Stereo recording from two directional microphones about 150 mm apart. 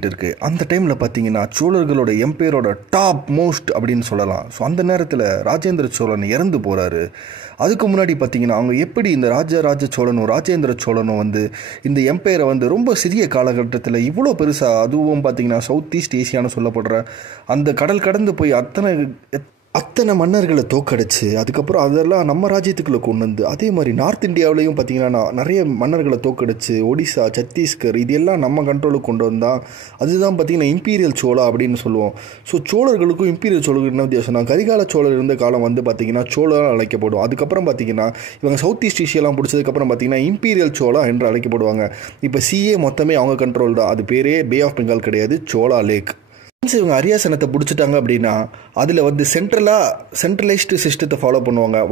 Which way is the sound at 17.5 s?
30° right (ahead or behind).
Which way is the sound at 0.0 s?
35° right (ahead or behind).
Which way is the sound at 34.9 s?
45° right (ahead or behind).